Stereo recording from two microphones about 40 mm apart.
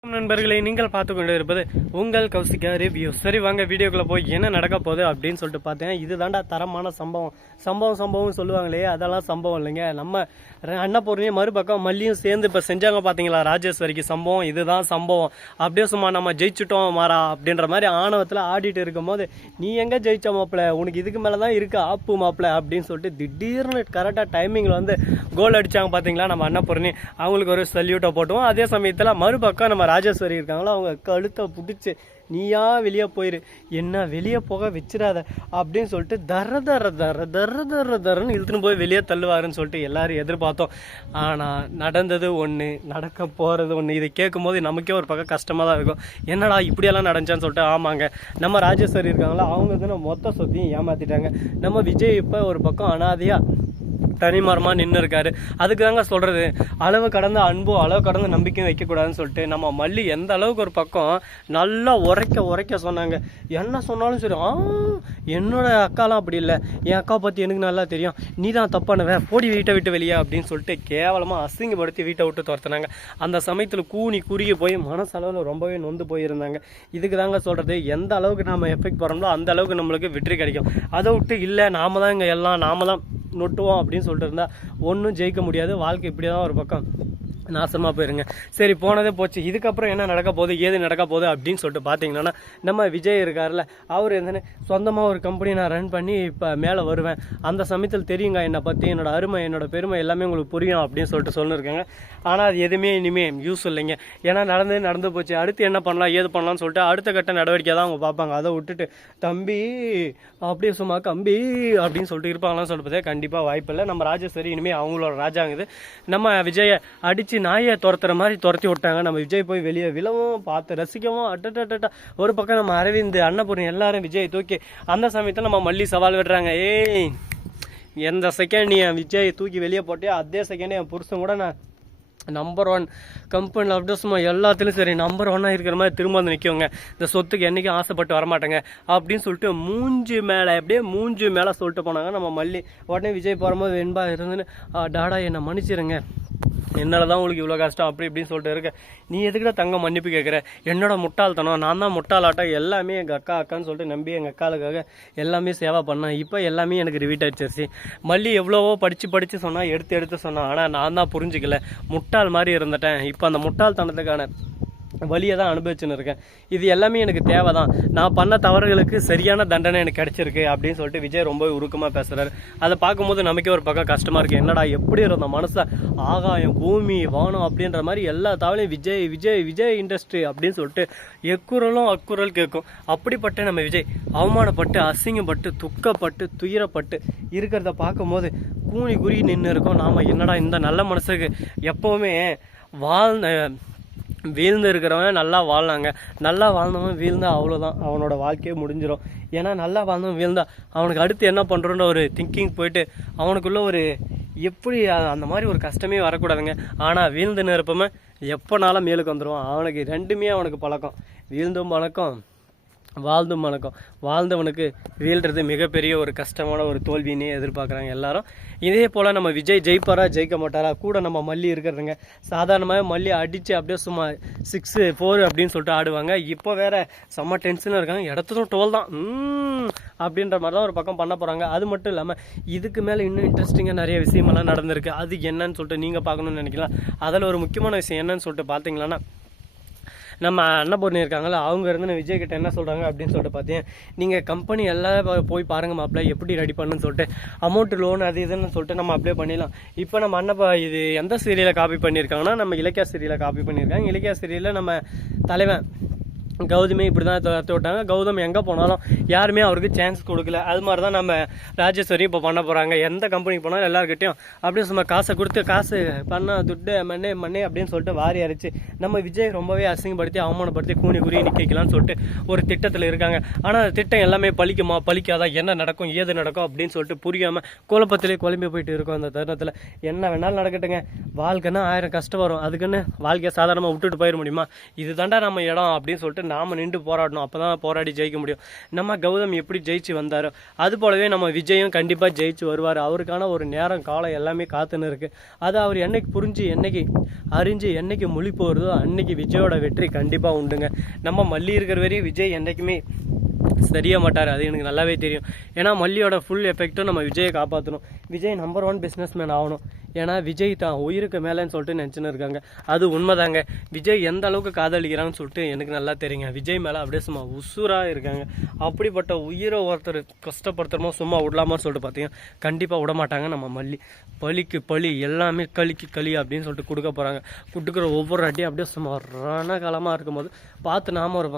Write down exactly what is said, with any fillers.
நண்பர்களை நீங்கள் பார்த்து கொண்டு இருப்பது உங்கள் கௌசிகா ரிவ்யூ. சரி வாங்க வீடியோக்குள்ள போய் என்ன நடக்க போகுது அப்படின்னு சொல்லிட்டு பார்த்தேன். இது தாண்டா தரமான சம்பவம் சம்பவம் சம்பவம் சொல்லுவாங்களே, அதெல்லாம் சம்பவம் இல்லைங்க. நம்ம அன்னபூர்ணியும் மறுபக்கம் மல்லியும் சேர்ந்து இப்போ செஞ்சாங்க பார்த்தீங்களா ராஜேஸ்வரிக்கு சம்பவம். இதுதான் சம்பவம். அப்படியே சும்மா நம்ம ஜெயிச்சுட்டோம் மாறா அப்படின்ற மாதிரி ஆணவத்தில் ஆடிட்டு இருக்கும் போது, நீ எங்கே ஜெயிச்ச மாப்பிள்ள, உனக்கு இதுக்கு மேலே தான் இருக்கு ஆப்பு மாப்பிள்ள அப்படின்னு சொல்லிட்டு திடீர்னு கரெக்டாக டைமிங்கில் வந்து கோல் அடித்தாங்க பார்த்தீங்களா நம்ம அன்னபூர்ணி. அவங்களுக்கு ஒரு சல்யூட்டை போட்டுவோம். அதே சமயத்தில் மறுபக்கம் நம்ம ராஜேஸ்வரி இருக்காங்களோ அவங்க கழுத்தை பிடிச்சி நீயா வெளியே போயிரு, என்ன வெளியே போக வச்சிடாத அப்படின்னு சொல்லிட்டு தர தர தர தர தர தரன்னு இழுத்துன்னு போய் வெளியே தள்ளுவாருன்னு சொல்லிட்டு எல்லாரும் எதிர்பார்த்தோம். ஆனால் நடந்தது ஒன்று, நடக்க போகிறது ஒன்று. இதை கேட்கும் போது நமக்கே ஒரு பக்கம் கஷ்டமாக தான் இருக்கும். என்னடா இப்படியெல்லாம் நடந்துச்சான்னு சொல்லிட்டு. ஆமாங்க, நம்ம ராஜேஸ்வரி இருக்காங்களா அவங்க வந்து நம்ம மொத்த சொத்தையும் ஏமாற்றிட்டாங்க. நம்ம விஜய் இப்போ ஒரு பக்கம் அனாதையாக தனிமரமாக நின்று இருக்காரு. அதுக்கு தாங்க சொல்கிறது, அளவு கடந்த அன்பும் அளவு கடந்த நம்பிக்கையும் வைக்கக்கூடாதுன்னு சொல்லிட்டு நம்ம மல்லி எந்த அளவுக்கு ஒரு பக்கம் நல்லா உரைக்க உரைக்க சொன்னாங்க. என்ன சொன்னாலும் சரி, ஆ என்னோட அக்காலாம் அப்படி இல்லை, என் அக்கா பற்றி எனக்கு நல்லா தெரியும், நீ தான் தப்பானவன், போடி வீட்டை விட்டு வெளியே அப்படின்னு சொல்லிட்டு கேவலமாக அசிங்கப்படுத்தி வீட்டை விட்டு துரத்துனாங்க. அந்த சமயத்தில் கூனி குறுகி போய் மனசளவில் ரொம்பவே நொந்து போயிருந்தாங்க. இதுக்கு தாங்க சொல்கிறது, எந்த அளவுக்கு நாம் எஃபெக்ட் போகிறோம்லோ அந்த அளவுக்கு நம்மளுக்கு வெற்றி கிடைக்கும். அதை விட்டு இல்லை நாம தான் இங்கே எல்லாம் நாம தான் நொட்டுவோம் அப்படின்னு சொல்லிட்டு இருந்தா ஒன்றும் ஜெயிக்க முடியாது. வாழ்க்கை இப்படியே தான் ஒரு பக்கம் நாசமாக போயிருங்க. சரி போனதே போச்சு. இதுக்கப்புறம் என்ன நடக்க போகுது ஏது நடக்க போகுது அப்படின்னு சொல்லிட்டு பார்த்தீங்கன்னா, நம்ம விஜய் இருக்கார்ல, அவர் என்ன சொந்தமாக ஒரு கம்பெனி நான் ரன் பண்ணி இப்போ மேலே வருவேன், அந்த சமயத்தில் தெரியுங்க என்னை பற்றி, என்னோட அருமை என்னோட பெருமை எல்லாமே உங்களுக்கு புரியும் அப்படின்னு சொல்லிட்டு சொல்லியிருக்காங்க. ஆனால் அது எதுவுமே இனிமேல் யூஸ் இல்லைங்க. ஏன்னா நடந்து நடந்து போச்சு. அடுத்து என்ன பண்ணலாம் ஏது பண்ணலாம்னு சொல்லிட்டு அடுத்த கட்ட நடவடிக்கை தான் அவங்க பார்ப்பாங்க. அதை விட்டுட்டு தம்பி அப்படியே சும்மா கம்பி அப்படின்னு சொல்லிட்டு இருப்பாங்களான்னு சொல்லிட்டு பார்த்தா கண்டிப்பாக வாய்ப்பு இல்லை. நம்ம ராஜேஸ்வரி இனிமேல் அவங்களோட ராஜாங்குது. நம்ம விஜயை அடித்து நாயை துரத்துற மாதிரி துரத்தி விட்டாங்க. நம்ம விஜய் போய் வெளியே விழவும் பார்த்து ரசிக்கவும் அட்டட்டா ஒரு பக்கம் நம்ம அரவிந்த் அன்னபூர்ணி எல்லாரும் விஜய் தூக்கி. அந்த சமயத்தில் நம்ம மல்லி சவால் விடுறாங்க, ஏய் எந்த செகண்ட் நீ என் விஜய் தூக்கி வெளியே போட்டியா அதே செகண்ட் என் புருஷன் கூட நான் நம்பர் ஒன் கம்பெனியில் அப்படியே சும்மா எல்லாத்துலேயும் சரி நம்பர் ஒன்னாக இருக்கிற மாதிரி திரும்ப வந்து நிற்குங்க. இந்த சொத்துக்கு என்றைக்கும் ஆசைப்பட்டு வரமாட்டேங்க அப்படின்னு சொல்லிட்டு மூஞ்சி மேலே அப்படியே மூஞ்சி மேலே சொல்லிட்டு போனாங்க நம்ம மல்லி. உடனே விஜய் போகும்போது வெண்பா இருந்துன்னு, டாடா என்னை மன்னிச்சிருங்க, என்னால் தான் உங்களுக்கு இவ்வளோ கஷ்டம் அப்படி இப்படின்னு சொல்லிட்டு இருக்க, நீ எதுக்கிட்ட தங்க மன்னிப்பு கேட்குற, என்னோட முட்டாள்தனம், நான் தான் முட்டாளாட்டம், எல்லாமே எங்கள் அக்கா அக்கான்னு சொல்லிட்டு நம்பி எங்கள் அக்காளுக்காக எல்லாமே சேவை பண்ணேன், இப்போ எல்லாமே எனக்கு ரிவீட் ஆயிடுச்சு. மல்லி எவ்வளவோ படித்து படித்து சொன்னால் எடுத்து எடுத்து சொன்னான், ஆனால் நான் தான் புரிஞ்சிக்கல, முட்டாள் மாதிரி இருந்துட்டேன். இப்போ அந்த முட்டாள்தனத்துக்கான வழியை தான் அனுபவிச்சுன்னு இருக்கேன். இது எல்லாமே எனக்கு தேவை தான், நான் பண்ண தவறுகளுக்கு சரியான தண்டனை எனக்கு கிடைச்சிருக்கு அப்படின்னு சொல்லிட்டு விஜய் ரொம்ப உருக்கமாக பேசுகிறாரு. அதை பார்க்கும்போது நமக்கே ஒரு பக்கம் கஷ்டமாக இருக்குது. என்னடா எப்படி இருந்த மனசை ஆகாயம் பூமி வானம் அப்படின்ற மாதிரி எல்லா தவளையும் விஜய் விஜய் விஜய் இண்டஸ்ட்ரி அப்படின்னு சொல்லிட்டு எக்குரலும் அக்குரல் கேட்கும். அப்படிப்பட்ட நம்ம விஜய் அவமானப்பட்டு அசிங்கப்பட்டு துக்கப்பட்டு துயரப்பட்டு இருக்கிறத பார்க்கும் போது கூனி குறுகி நின்று இருக்கோம். நாம் என்னடா இந்த நல்ல மனசுக்கு எப்போவுமே வாழ்ந்த வீழ்ந்து இருக்கிறவன் நல்லா வாழ்னாங்க, நல்லா வாழ்ந்தவன் வீழ்ந்தா அவ்வளோதான், அவனோட வாழ்க்கையே முடிஞ்சிடும். ஏன்னா நல்லா வாழ்ந்தவன் வீழ்ந்தா அவனுக்கு அடுத்து என்ன பண்ணுறோன்ற ஒரு திங்கிங் போயிட்டு அவனுக்குள்ளே ஒரு எப்படி அந்த மாதிரி ஒரு கஷ்டமே வரக்கூடாதுங்க. ஆனால் வீழ்ந்துன்னு இருப்பவன் எப்போனாலும் மேலுக்கு வந்துடுவான். அவனுக்கு ரெண்டுமே அவனுக்கு பழக்கம், வீழ்ந்தும் பழக்கம் வாழ்ந்தும் வணக்கம். வாழ்ந்தவனுக்கு வீழ்றது மிகப்பெரிய ஒரு கஷ்டமான ஒரு தோல்வின்னே எதிர்பார்க்குறாங்க எல்லாரும். இதே போல் நம்ம விஜய் ஜெயிப்பாரா ஜெயிக்க மாட்டாரா? கூட நம்ம மல்லி இருக்கிறதுங்க. சாதாரணமாக மல்லி அடித்து அப்படியே சும்மா சிக்ஸு ஃபோர் அப்படின்னு சொல்லிட்டு ஆடுவாங்க. இப்போ வேறு செம்ம டென்ஷனாக இருக்காங்க. இடத்தும் டோல் தான் அப்படின்ற மாதிரி தான் ஒரு பக்கம் பண்ண போகிறாங்க. அது மட்டும் இல்லாமல் இதுக்கு மேலே இன்னும் இன்ட்ரெஸ்டிங்காக நிறைய விஷயமெல்லாம் நடந்திருக்கு. அது என்னன்னு சொல்லிட்டு நீங்கள் பார்க்கணுன்னு நினைக்கலாம். அதில் ஒரு முக்கியமான விஷயம் என்னன்னு சொல்லிட்டு பார்த்தீங்களான்னா, நம்ம அன்னபூர்ணி இருக்காங்களா, அவங்க இருந்து நான் விஜய் கிட்ட என்ன சொல்கிறாங்க அப்படின்னு சொல்லிட்டு பார்த்தேன். நீங்கள் கம்பெனி எல்லாம் போய் பாருங்கள் மாப்பிள்ள எப்படி ரெடி பண்ணுன்னு சொல்லிட்டு அமௌண்ட்டு லோன் அது இதுன்னு சொல்லிட்டு நம்ம அப்ளை பண்ணிடலாம். இப்போ நம்ம அண்ணப்பா இது எந்த சீரியலை காப்பி பண்ணியிருக்காங்கன்னா, நம்ம இலக்கியா சீரியலை காப்பி பண்ணியிருக்காங்க. இலக்கியா சீரியலில் நம்ம தலைவன் கௌதமே இப்படி தான் துரத்தி விட்டாங்க. கௌதம் எங்கே போனாலும் யாருமே அவருக்கு சான்ஸ் கொடுக்கல. அது மாதிரி தான் நம்ம ராஜேஸ்வரி இப்போ பண்ண போகிறாங்க. எந்த கம்பெனிக்கு போனாலும் எல்லாருக்கிட்டையும் அப்படியே சும்மா காசை கொடுத்து காசு பண்ண துட்டு மண்ணே மண்ணே அப்படின்னு சொல்லிட்டு வாரி அரைச்சி நம்ம விஜய் ரொம்பவே அசிங்கப்படுத்தி அவமானப்படுத்தி கூனி குறி நிற்கலான்னு சொல்லிட்டு ஒரு திட்டத்தில் இருக்காங்க. ஆனால் திட்டம் எல்லாமே பழிக்குமா பழிக்காதா, என்ன நடக்கும் ஏது நடக்கும் அப்படின்னு சொல்லிட்டு புரியாமல் குழப்பத்திலே குழம்பி போயிட்டு இருக்கும். அந்த தருணத்தில் என்ன வேணாலும் நடக்கட்டுங்க, வாழ்க்கைன்னா ஆயிரம் கஷ்டம் வரும், அதுக்குன்னு வாழ்க்கையை சாதாரணமாக விட்டுட்டு போயிட முடியுமா? இது தாண்டா நம்ம இடம் அப்படின்னு சொல்லிட்டு நாம் நின்று போராடணும். அப்போ தான் போராடி ஜெயிக்க முடியும். நம்ம கௌதம் எப்படி ஜெயிச்சு வந்தாரோ அது போலவே நம்ம விஜயும் கண்டிப்பாக ஜெயிச்சு வருவார். அவருக்கான ஒரு நேரம் காலம் எல்லாமே காத்துன்னு இருக்குது. அது அவர் என்னைக்கு புரிஞ்சு என்னைக்கு அறிஞ்சு என்னைக்கு மொழி போகிறதோ அன்னைக்கு விஜயோட வெற்றி கண்டிப்பாக உண்டுங்க. நம்ம மல்லி இருக்கிற வரையும் விஜய் என்றைக்குமே சரியாக மாட்டார், அது எனக்கு நல்லாவே தெரியும். ஏன்னா மல்லியோட ஃபுல் எஃபெக்டும் நம்ம விஜயை காப்பாற்றணும். Vijay number one business man ஆகணும். ஏன்னா விஜய் தான் உயிருக்கு மேலேன்னு சொல்லிட்டு நினச்சின்னு இருக்காங்க. அது உண்மைதாங்க. விஜய் எந்த அளவுக்கு காதலிக்கிறான்னு சொல்லிட்டு எனக்கு நல்லா தெரியுங்க. விஜய் மேலே அப்படியே சும்மா உசுராக இருக்காங்க. அப்படிப்பட்ட உயிரை ஒருத்தர் கஷ்டப்படுத்துறமோ சும்மா விடலாமான்னு சொல்லிட்டு பார்த்தீங்கன்னா கண்டிப்பாக விட மாட்டாங்க. நம்ம மல்லி பழிக்கு பழி எல்லாமே களிக்கு களி அப்படின்னு சொல்லிட்டு கொடுக்க போகிறாங்க. கொடுக்குற ஒவ்வொரு அடியும் அப்படியே சும்மா ரண காலமாக இருக்கும்போது பார்த்து நாம ஒரு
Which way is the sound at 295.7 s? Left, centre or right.
Left.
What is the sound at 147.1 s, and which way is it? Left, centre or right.
Speech, left.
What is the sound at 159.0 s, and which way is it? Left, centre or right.
Speech, left.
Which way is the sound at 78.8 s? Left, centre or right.
Left.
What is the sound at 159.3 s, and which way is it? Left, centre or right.
Speech, left.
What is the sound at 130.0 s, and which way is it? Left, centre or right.
Speech, centre.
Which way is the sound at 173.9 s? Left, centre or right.
Left.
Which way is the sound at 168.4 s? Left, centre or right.
Left.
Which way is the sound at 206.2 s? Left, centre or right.
Centre.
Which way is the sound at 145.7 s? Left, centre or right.
Left.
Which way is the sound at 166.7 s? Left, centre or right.
Left.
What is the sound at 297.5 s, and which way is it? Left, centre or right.
Speech, centre.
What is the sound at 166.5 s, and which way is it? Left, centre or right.
Speech, centre.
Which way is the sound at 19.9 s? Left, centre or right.
Left.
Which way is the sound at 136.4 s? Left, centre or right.
Centre.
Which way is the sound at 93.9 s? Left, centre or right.
Right.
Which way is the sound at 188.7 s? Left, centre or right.
Centre.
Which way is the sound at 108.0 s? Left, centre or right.
Left.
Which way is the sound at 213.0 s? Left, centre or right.
Left.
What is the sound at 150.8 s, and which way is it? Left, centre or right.
Speech, left.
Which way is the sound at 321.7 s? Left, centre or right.
Centre.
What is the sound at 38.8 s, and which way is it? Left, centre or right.
A man's voice, centre.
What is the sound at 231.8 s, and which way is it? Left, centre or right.
Speech, left.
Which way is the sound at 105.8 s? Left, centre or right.
Centre.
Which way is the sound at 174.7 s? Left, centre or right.
Left.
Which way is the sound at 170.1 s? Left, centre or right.
Left.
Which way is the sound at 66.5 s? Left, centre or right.
Left.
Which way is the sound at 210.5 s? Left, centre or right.
Centre.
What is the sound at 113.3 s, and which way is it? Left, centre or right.
Speech, left.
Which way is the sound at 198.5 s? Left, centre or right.
Right.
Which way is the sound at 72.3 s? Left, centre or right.
Left.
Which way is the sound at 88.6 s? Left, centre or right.
Left.